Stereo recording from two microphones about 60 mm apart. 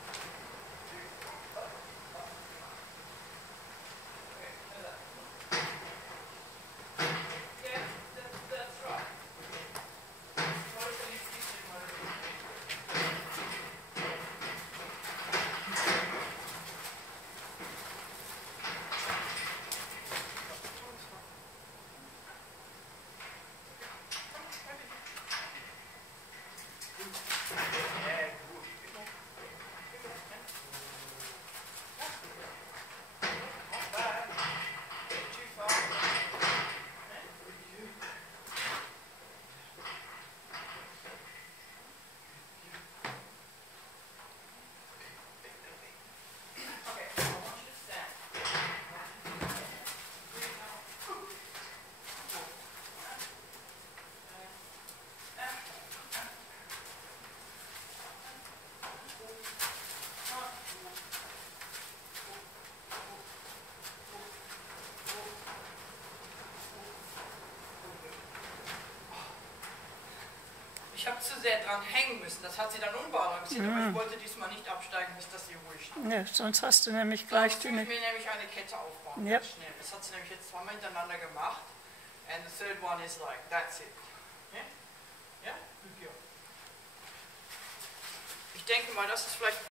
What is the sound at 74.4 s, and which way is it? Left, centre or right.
A woman's voice, centre.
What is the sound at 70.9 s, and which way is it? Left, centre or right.
A woman's voice, centre.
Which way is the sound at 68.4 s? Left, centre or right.
Centre.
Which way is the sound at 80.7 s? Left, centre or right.
Centre.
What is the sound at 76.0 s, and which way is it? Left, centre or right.
Speech, right.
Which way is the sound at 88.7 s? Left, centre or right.
Centre.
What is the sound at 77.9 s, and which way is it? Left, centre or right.
A woman's voice, centre.